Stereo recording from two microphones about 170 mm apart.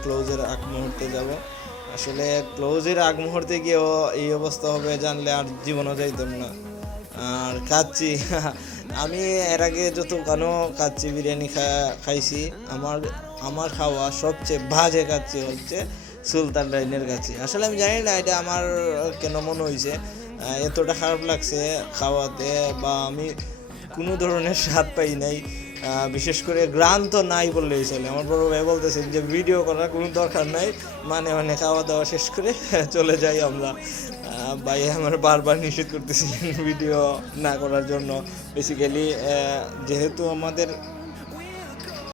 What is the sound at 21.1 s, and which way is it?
Speech, 15° left (ahead or behind).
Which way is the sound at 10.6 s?
25° left (ahead or behind).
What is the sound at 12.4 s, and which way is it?
Speech, 20° left (ahead or behind).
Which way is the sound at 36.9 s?
20° left (ahead or behind).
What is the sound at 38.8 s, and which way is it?
Speech, 15° left (ahead or behind).